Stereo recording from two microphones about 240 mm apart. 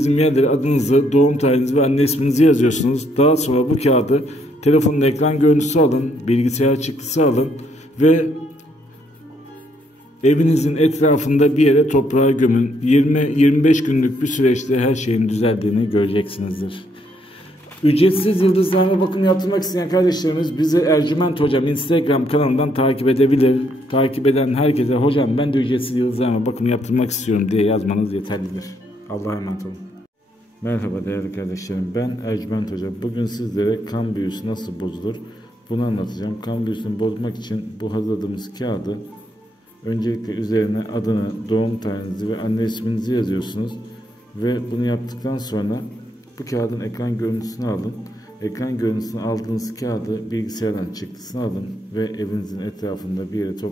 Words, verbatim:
Yerlere adınızı, doğum tarihinizi ve anne isminizi yazıyorsunuz. Daha sonra bu kağıdı telefonun ekran görüntüsü alın, bilgisayar çıktısı alın ve evinizin etrafında bir yere toprağa gömün. yirmi yirmi beş günlük bir süreçte her şeyin düzeldiğini göreceksinizdir. Ücretsiz yıldızlarına bakım yaptırmak isteyen kardeşlerimiz bizi Ercüment Hocam Instagram kanalından takip edebilir. Takip eden herkese hocam ben de ücretsiz yıldızlarına bakım yaptırmak istiyorum diye yazmanız yeterlidir. Allah'a emanet olun. Merhaba değerli kardeşlerim, ben Ercüment Hocam. Bugün sizlere kan büyüsü nasıl bozulur bunu anlatacağım. Kan büyüsünü bozmak için bu hazırladığımız kağıdı öncelikle üzerine adını, doğum tarihinizi ve anne isminizi yazıyorsunuz. Ve bunu yaptıktan sonra bu kağıdın ekran görüntüsünü alın. Ekran görüntüsünü aldığınız kağıdı bilgisayardan çıktısını alın ve evinizin etrafında bir yere toplayın.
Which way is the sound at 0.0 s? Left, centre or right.
Left.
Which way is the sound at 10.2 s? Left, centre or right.
Left.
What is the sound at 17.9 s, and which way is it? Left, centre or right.
Speech, left.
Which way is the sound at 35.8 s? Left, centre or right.
Centre.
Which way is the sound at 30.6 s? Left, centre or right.
Centre.